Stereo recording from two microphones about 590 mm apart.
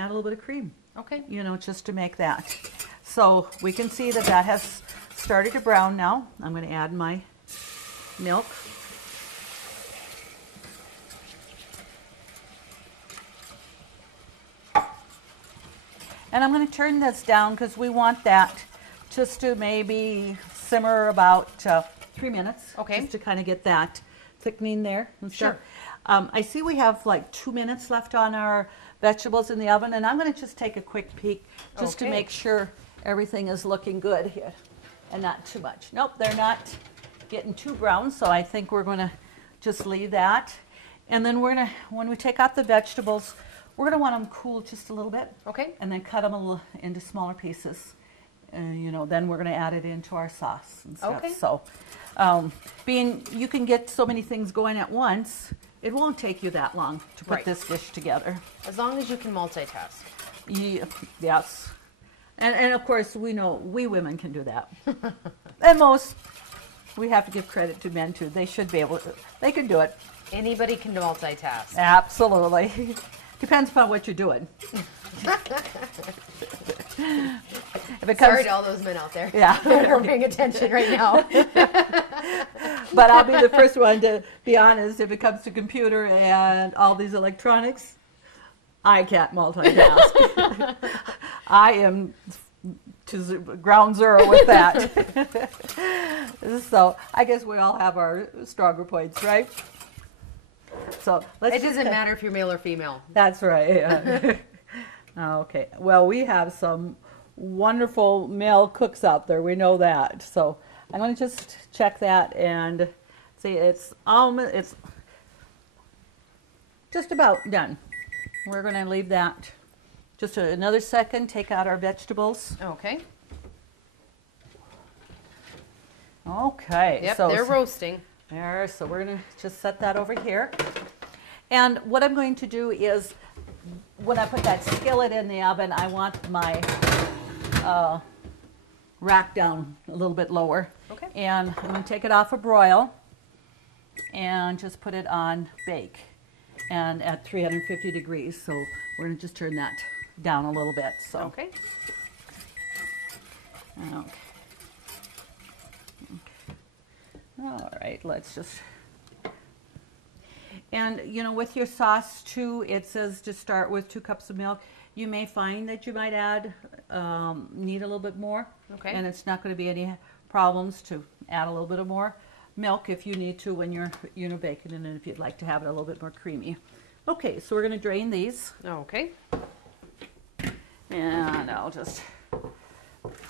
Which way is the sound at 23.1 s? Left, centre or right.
Right.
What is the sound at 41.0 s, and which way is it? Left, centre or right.
Speech, right.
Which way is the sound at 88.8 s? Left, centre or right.
Centre.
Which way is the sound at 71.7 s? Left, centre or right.
Right.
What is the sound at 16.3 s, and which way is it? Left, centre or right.
A woman's voice, right.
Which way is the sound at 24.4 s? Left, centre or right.
Centre.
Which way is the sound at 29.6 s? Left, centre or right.
Right.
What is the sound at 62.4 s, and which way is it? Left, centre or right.
Speech, centre.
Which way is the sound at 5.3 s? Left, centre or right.
Right.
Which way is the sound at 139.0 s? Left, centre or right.
Right.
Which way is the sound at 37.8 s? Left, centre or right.
Right.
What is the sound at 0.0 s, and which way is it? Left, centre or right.
Speech, centre.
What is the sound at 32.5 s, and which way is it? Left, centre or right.
Speech, right.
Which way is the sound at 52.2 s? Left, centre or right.
Right.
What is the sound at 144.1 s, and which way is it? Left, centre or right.
Speech, right.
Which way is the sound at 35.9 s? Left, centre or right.
Right.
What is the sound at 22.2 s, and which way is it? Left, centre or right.
Speech, right.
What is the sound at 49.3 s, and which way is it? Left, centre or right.
Speech, right.